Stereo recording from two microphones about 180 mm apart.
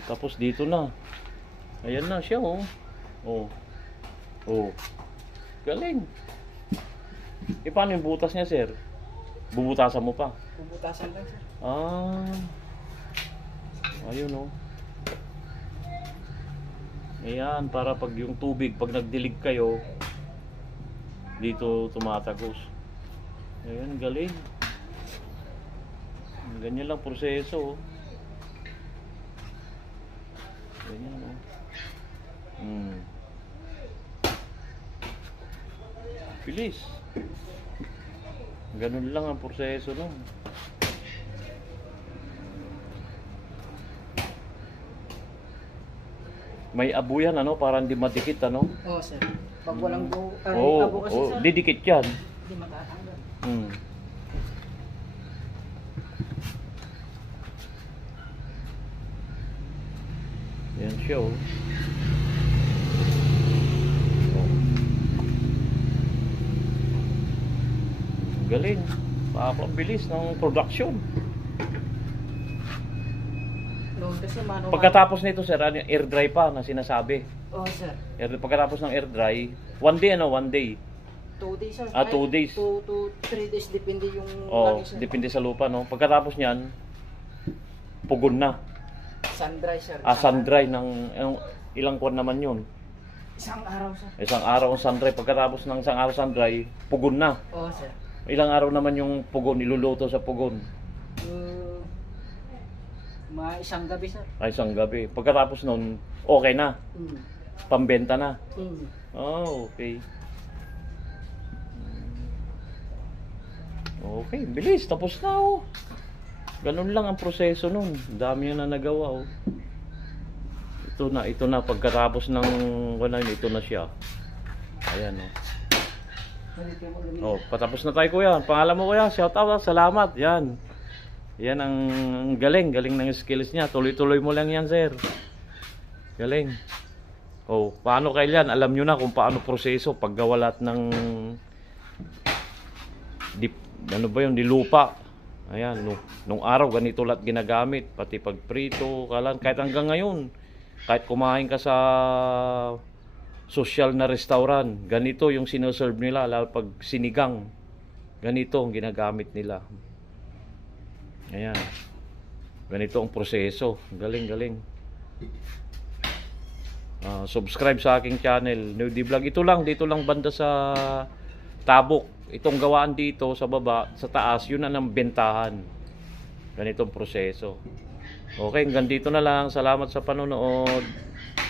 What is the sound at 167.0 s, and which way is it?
Speech, centre (ahead or behind).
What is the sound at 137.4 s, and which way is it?
Speech, 5° right (ahead or behind).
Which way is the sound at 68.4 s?
Centre (ahead or behind).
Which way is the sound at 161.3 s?
Centre (ahead or behind).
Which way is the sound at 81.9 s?
10° left (ahead or behind).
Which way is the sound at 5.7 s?
5° left (ahead or behind).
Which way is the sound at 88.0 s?
10° left (ahead or behind).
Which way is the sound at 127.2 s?
5° left (ahead or behind).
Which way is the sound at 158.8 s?
Centre (ahead or behind).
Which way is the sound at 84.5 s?
10° left (ahead or behind).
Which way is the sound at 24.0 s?
Centre (ahead or behind).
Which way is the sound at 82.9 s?
Centre (ahead or behind).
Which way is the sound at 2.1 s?
5° left (ahead or behind).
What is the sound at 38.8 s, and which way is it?
Speech, 5° left (ahead or behind).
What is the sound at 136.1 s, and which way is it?
Speech, 5° left (ahead or behind).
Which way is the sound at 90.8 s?
15° left (ahead or behind).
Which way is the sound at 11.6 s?
5° left (ahead or behind).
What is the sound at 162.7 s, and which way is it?
Speech, centre (ahead or behind).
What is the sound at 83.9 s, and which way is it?
Speech, 25° right (ahead or behind).